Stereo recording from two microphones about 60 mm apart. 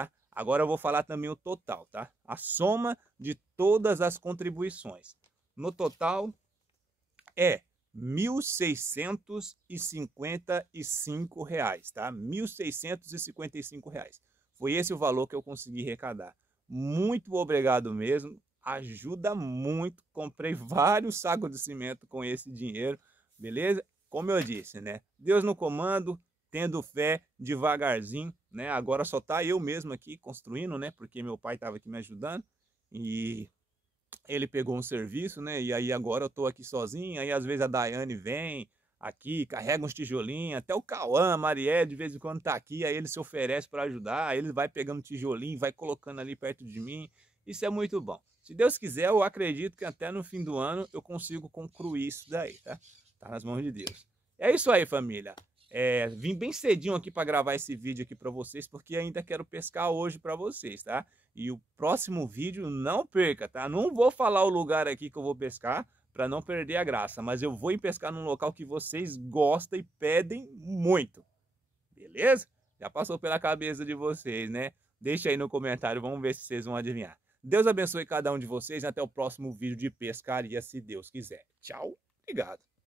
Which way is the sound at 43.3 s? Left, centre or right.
Right.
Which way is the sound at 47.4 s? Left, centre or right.
Centre.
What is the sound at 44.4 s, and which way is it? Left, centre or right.
Speech, right.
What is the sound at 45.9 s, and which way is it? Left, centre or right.
Speech, right.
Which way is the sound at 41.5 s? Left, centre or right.
Right.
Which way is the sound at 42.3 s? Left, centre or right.
Right.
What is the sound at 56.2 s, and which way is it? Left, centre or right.
Speech, centre.